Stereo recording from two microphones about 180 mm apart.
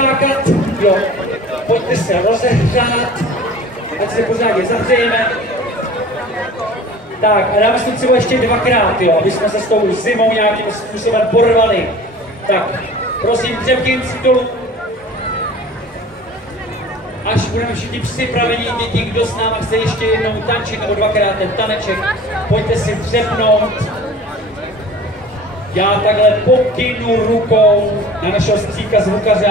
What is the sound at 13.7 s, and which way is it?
A man's voice, 50° left (ahead or behind).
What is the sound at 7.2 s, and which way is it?
A man's voice, 50° left (ahead or behind).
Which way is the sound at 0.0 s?
50° left (ahead or behind).